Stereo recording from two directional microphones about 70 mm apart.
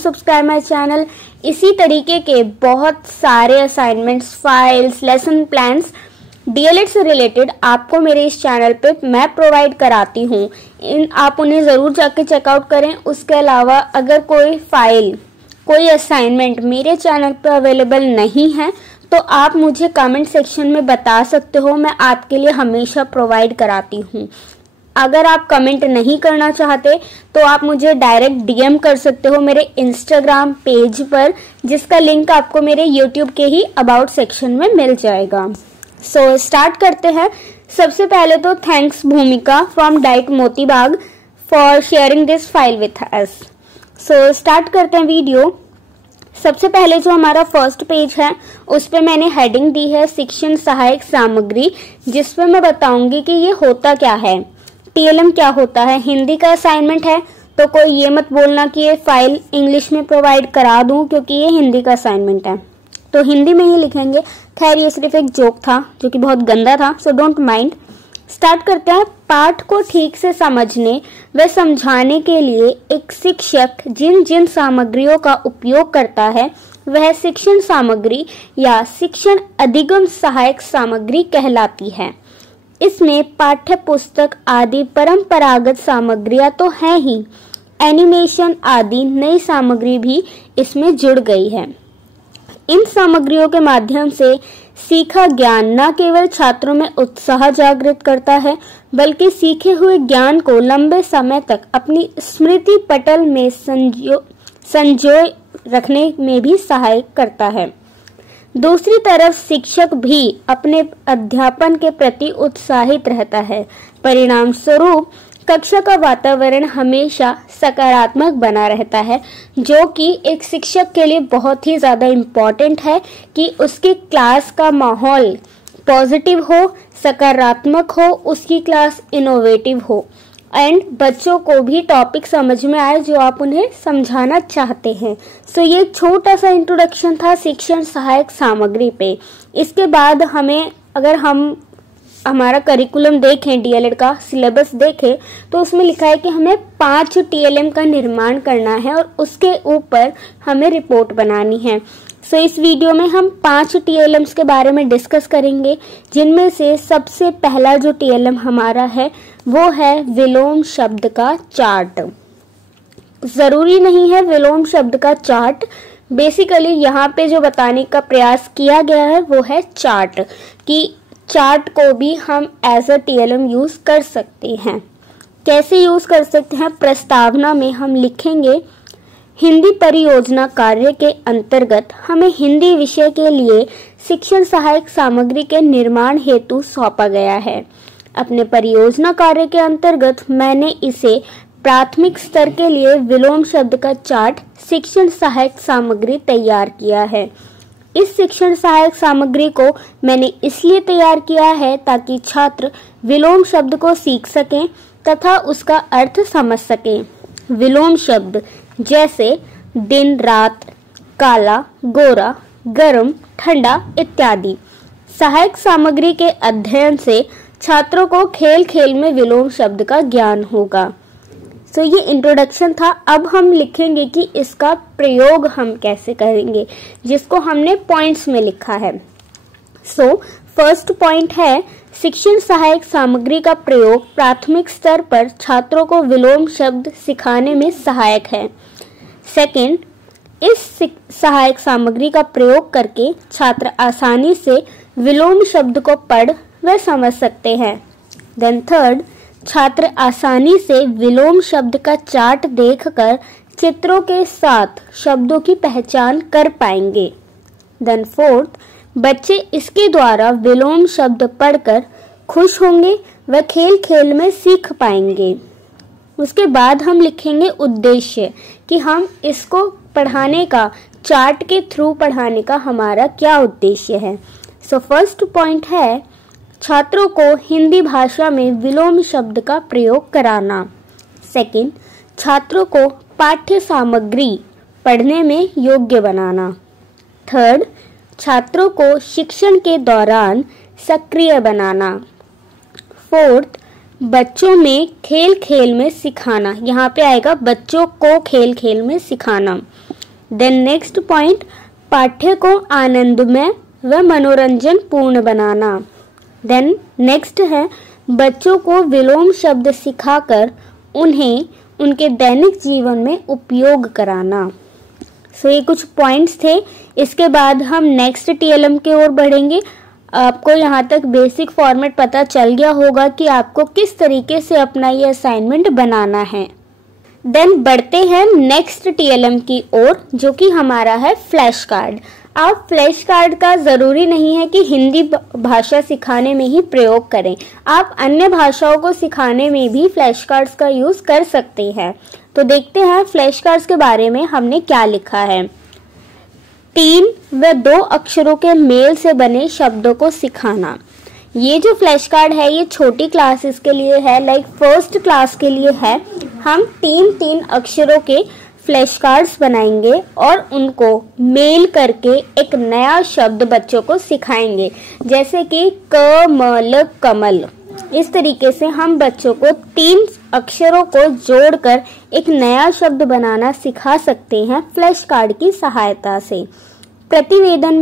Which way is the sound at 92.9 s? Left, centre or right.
Left.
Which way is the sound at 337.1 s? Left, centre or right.
Centre.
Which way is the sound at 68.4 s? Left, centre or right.
Left.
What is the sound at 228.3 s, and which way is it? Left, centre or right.
A woman's voice, left.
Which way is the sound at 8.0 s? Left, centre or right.
Left.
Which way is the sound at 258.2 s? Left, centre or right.
Left.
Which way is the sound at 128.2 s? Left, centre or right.
Left.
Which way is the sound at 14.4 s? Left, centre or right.
Left.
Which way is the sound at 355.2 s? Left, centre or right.
Left.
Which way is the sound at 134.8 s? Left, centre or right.
Left.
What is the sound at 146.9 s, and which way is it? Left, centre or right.
A woman's voice, centre.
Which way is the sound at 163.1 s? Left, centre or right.
Centre.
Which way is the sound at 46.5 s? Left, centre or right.
Left.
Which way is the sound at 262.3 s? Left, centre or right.
Left.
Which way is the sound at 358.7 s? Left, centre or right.
Left.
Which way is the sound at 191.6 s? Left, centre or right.
Centre.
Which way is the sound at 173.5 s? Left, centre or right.
Centre.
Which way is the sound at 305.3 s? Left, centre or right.
Centre.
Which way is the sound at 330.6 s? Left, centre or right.
Centre.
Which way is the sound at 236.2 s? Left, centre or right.
Centre.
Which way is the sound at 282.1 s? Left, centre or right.
Left.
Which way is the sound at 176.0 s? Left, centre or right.
Left.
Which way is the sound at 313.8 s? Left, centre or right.
Centre.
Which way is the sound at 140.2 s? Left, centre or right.
Left.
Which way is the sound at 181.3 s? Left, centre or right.
Centre.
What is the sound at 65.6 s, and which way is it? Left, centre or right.
A woman's voice, left.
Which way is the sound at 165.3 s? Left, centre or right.
Centre.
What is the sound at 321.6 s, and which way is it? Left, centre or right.
A woman's voice, centre.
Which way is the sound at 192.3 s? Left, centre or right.
Left.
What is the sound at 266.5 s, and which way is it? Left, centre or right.
A woman's voice, centre.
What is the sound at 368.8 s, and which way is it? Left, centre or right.
A woman's voice, centre.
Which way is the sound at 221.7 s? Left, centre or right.
Left.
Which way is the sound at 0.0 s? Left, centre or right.
Left.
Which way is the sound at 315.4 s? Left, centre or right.
Left.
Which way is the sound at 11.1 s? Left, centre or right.
Centre.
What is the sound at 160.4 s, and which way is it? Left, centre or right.
Speech, centre.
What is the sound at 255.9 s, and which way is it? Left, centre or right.
A woman's voice, centre.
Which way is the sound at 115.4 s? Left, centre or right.
Left.